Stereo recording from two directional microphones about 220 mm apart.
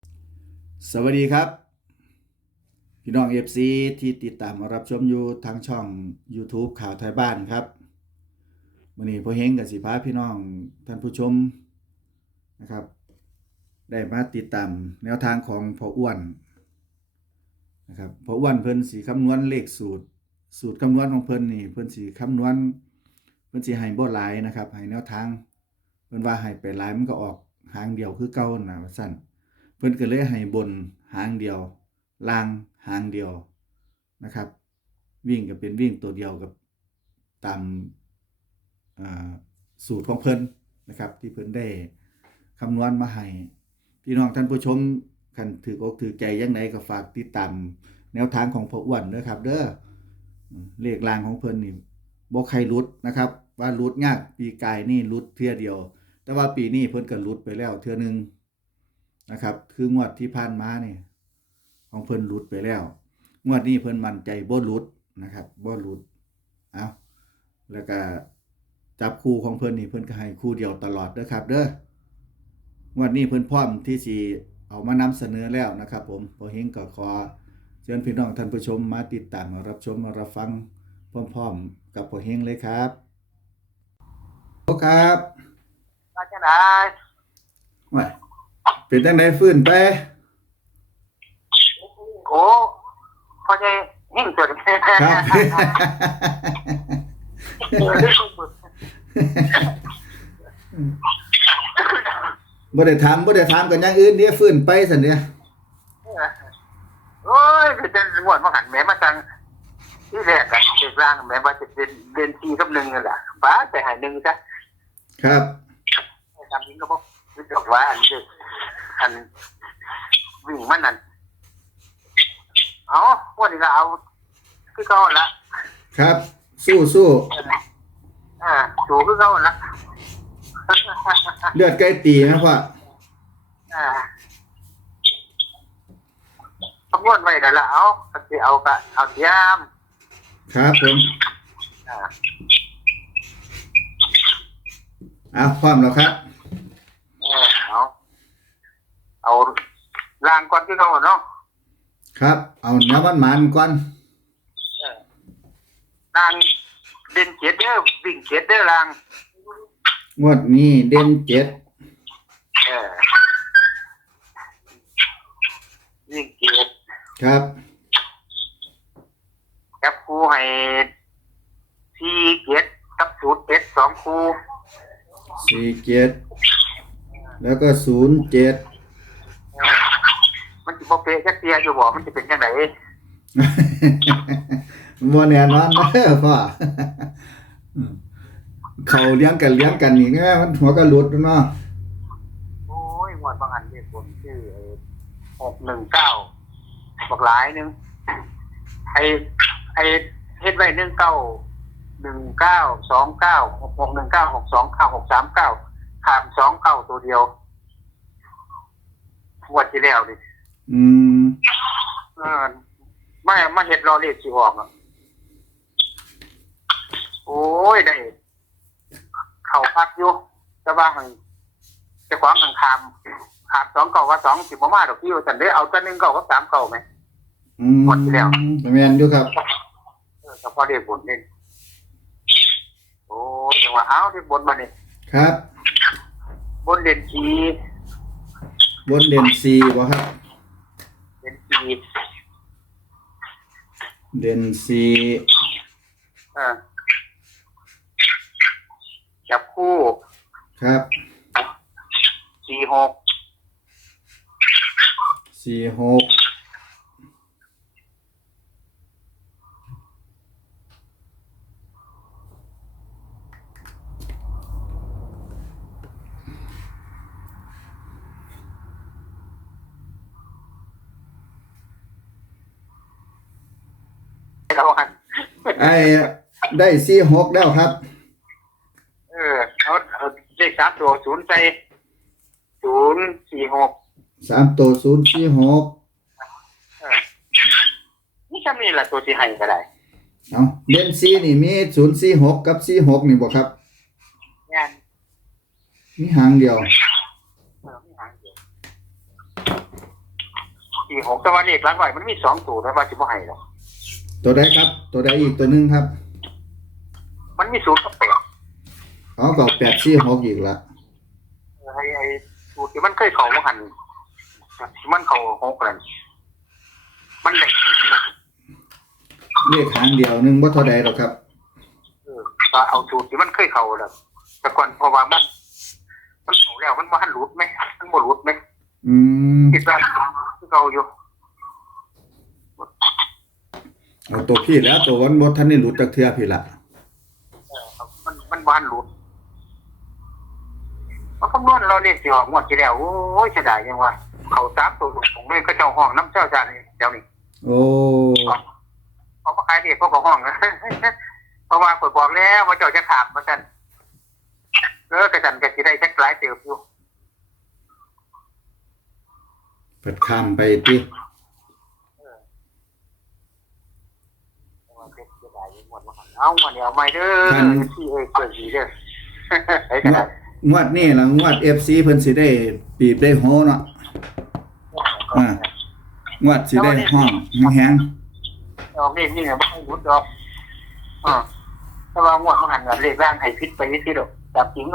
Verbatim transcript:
สวัสดีครับพี่น้อง เอฟ ซี ที่ติดตามรับชมอยู่ทางช่อง YouTube ข่าวไทยบ้านครับวันนี้พ่อเฮงกับสิพาพี่น้องท่านผู้ชมนะครับได้มาติดตามแนวทางของพ่ออ้วนนะครับพ่ออ้วนเพิ่นสิคำนวณเลขสูตรสูตรคำนวณของเพิ่นนี่เพิ่นสิคำนวณเพิ่นสิให้บ่หลายนะครับให้แนวทางเพิ่นว่าให้ไปหลายมันก็ออกหางเดียวคือเก่าน่ะว่าซั่นเพิ่นก็เลยให้บนหางเดียวล่างหางเดียวนะครับวิ่งก็เป็นวิ่งตัวเดียวกับตามสูตรของเพิ่นนะครับที่เพิ่นได้คำนวณมาให้พี่น้องท่านผู้ชมคันถืออกถือใจยังไงก็ฝากติดตามแนวทางของพ่ออ้วนเด้อครับเด้อเลขล่างของเพิ่นนี่บ่ใครหลุดนะครับว่าหลุดยากปีกายนี่หลุดเทื่อเดียวแต่ว่าปีนี้เพิ่นก็หลุดไปแล้วเทื่อนึงนะครับคืองวดที่ผ่านมานี่ของเพิ่นหลุดไปแล้วงวดนี้เพิ่นมั่นใจบ่หลุดนะครับบ่หลุดเอาแล้วก็จับคู่ของเพิ่นนี่เพิ่นก็ให้คู่เดียวตลอดเด้อครับเด้องวดนี้เพิ่นพร้อมที่สิเอามานำเสนอแล้วนะครับผมพ่อเฮงก็ขอเชิญพี่น้องท่านผู้ชมมาติดตามมารับชมมารับฟังพร้อมๆกับพ่อเฮงเลยครับโอ้ครับมาจังได๋ว่าเป็นจังได๋ฟื้นไปโอ้พอได้เฮงตัวครับบ่ได้ถามบ่ได้ถามกันอย่างอื่นเด้ฟื้นไปซั่นเด้โอ้ยคือจังหวดมาหันแม่มาจังที่แรกก็เด็กล่างแม่ว่าจะเป็นเดือนสี่กับหนึ่งนั่นล่ะฟ้าไปหาหนึ่งซะครับทำนี้ก็บ่รู้จักว่าอันนี้อันวิ่งมันนั่นเอ้าวันนี้ก็เอาคือเก่าละครับสู้ๆอ่าสู้คือเก่าละเลือดใกล้ตีนะพ่ออ่าคำนวณไว้แล้วล่ะเอาสิเอาก็เอายามครับผมอ่าเอาพร้อมแล้วครับเออเอาเอาล่างก่อนที่เก่าเนาะครับเอาเนื้อหวานๆก่อนเออล่างเด่นเจ็ดเด้อวิ่งเจ็ดเด้อล่างงวดนี้เด่นเจ็ดเออวิ่งเจ็ดครับจับคู่ให้สี่เจ็ดกับศูนย์เจ็ดสองคู่สี่เจ็ดแล้วก็ศูนย์เจ็ดมันจะบ่เป๊ะจักเตียอยู่บ่มันจะเป็นจังได๋บ่แน่นอนเด้อพ่อเขาเลี้ยงกันเลี้ยงกันนี่แม่มันหัวก็หลุดเนาะโอ้ยงวดบางอันนี่ผมชื่อหกหนึ่งเก้าบักหลายนึงไอ้ไอ้เฮ็ดไว้หนึ่งเก้า หนึ่งเก้า สองเก้า หก หนึ่งเก้า หก สอง เก้า หก สาม เก้าข้ามสองเก้าตัวเดียว งวดที่แล้วดิอืมเออมามาเฮ็ดรอเลขสิออกอ่ะโอ้ยได้เข้าพักอยู่แต่ว่าหังจะขวางหังคามคามสองเก่ากับสองสิบบ่มาดอกพี่ว่าซั่นเด้เอาแต่หนึ่งเก่ากับสามเก่ามั้ยอืมหมดแล้วแม่นอยู่ครับเออเฉพาะเลขบนนี่โอ้ยจังว่าเอาที่บนมานี่ครับบนเด่นสี่บนเด่นสี่บ่ครับเด่นสี่เด่นสี่เออจับคู่ครับสี่หกสี่หกไอ้ได้สี่หกแล้วครับเออเขาเลขสามตัวศูนย์ใจศูนย์สี่หกสามตัวศูนย์สี่หกเออนี่จะมีละตัวที่ให้ก็ได้เอาเด่นสี่นี่มีศูนย์สี่หกกับสี่หกนี่บ่ครับงานมีหางเดียวเออมีหางเดียวสี่หกแต่ว่าเลขหลักร้อยมันมีสองตัวแต่ว่าสิบ่ให้หรอกตัวใดครับตัวใดอีกตัวนึงครับมันมีศูนย์กับแปดอ๋อก็แปดสี่หกอีกละไอ้ไอ้สูตรที่มันเคยเข้ามาหันมันเข้าหกกันมันได้เลขหางเดียวนึงบ่เท่าใดหรอกครับเออก็เอาสูตรที่มันเคยเข้าแล้วแต่ก่อนเพราะว่ามันมันเข้าแล้วมันบ่ทันหลุดมั้ยมันบ่หลุดมั้ยอืมคิดว่าคือเก่าอยู่เอาตัวพี่แล้วตัววันบดท่านนี่หลุดจากเทือพี่ละเออมันมันบ้านหลุดเอาคำนวณเราเรียกสิออกหมดทีแล้วโอ้ยเสียดายยังวะเขาสามตัวหลงเลยก็เจ้าห้องน้ำเจ้าจานเดี๋ยวนี้โอ้เขาก็ขายเด็กเขาก็ห้องนะเพราะว่าเปิดบอกแล้วว่าเจ้าจะขาดมาสั่นแล้วกระสันกระสีได้แท็กไลท์เตียวอยู่เปิดคำไปที่เอางวดเดียวไม่เด้อที่เอ้ยเกิดดีเด้องวดนี่ล่ะงวด เอฟ ซี เพิ่นสิได้ปีบได้โหเนาะอ่างวดสิได้ห้องแฮงๆออกนี่นี่บ่ให้หยุดดอกอ่าแต่ว่างวดมันหันเลขร่างให้ผิดไปนิดๆดอกจับจริง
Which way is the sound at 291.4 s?
45° right (ahead or behind).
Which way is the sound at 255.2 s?
40° right (ahead or behind).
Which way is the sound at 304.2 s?
40° right (ahead or behind).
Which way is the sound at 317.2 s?
5° left (ahead or behind).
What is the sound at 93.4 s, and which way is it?
Telephone, 5° left (ahead or behind).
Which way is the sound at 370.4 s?
55° right (ahead or behind).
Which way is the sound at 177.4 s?
40° right (ahead or behind).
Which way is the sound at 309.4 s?
5° left (ahead or behind).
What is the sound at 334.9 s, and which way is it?
Speech, 45° right (ahead or behind).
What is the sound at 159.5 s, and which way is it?
Frog, 5° left (ahead or behind).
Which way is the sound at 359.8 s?
50° right (ahead or behind).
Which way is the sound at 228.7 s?
40° right (ahead or behind).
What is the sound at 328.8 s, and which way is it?
Speech, 55° right (ahead or behind).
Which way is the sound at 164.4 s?
5° left (ahead or behind).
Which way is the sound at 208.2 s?
5° left (ahead or behind).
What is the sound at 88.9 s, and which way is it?
Speech, 45° right (ahead or behind).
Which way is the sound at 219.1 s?
5° left (ahead or behind).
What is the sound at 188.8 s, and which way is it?
Speech, 50° right (ahead or behind).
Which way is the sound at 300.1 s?
5° left (ahead or behind).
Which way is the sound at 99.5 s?
5° left (ahead or behind).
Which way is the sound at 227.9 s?
5° left (ahead or behind).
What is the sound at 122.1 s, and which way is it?
Bird, 5° left (ahead or behind).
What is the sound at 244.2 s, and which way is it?
Speech, 40° right (ahead or behind).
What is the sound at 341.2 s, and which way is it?
A man's voice, 5° left (ahead or behind).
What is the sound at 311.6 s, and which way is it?
Speech, 5° left (ahead or behind).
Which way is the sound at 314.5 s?
5° left (ahead or behind).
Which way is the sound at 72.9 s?
40° right (ahead or behind).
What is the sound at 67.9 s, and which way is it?
Speech, 45° right (ahead or behind).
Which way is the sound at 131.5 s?
45° right (ahead or behind).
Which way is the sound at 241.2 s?
5° left (ahead or behind).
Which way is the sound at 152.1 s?
45° right (ahead or behind).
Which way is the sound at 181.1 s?
5° left (ahead or behind).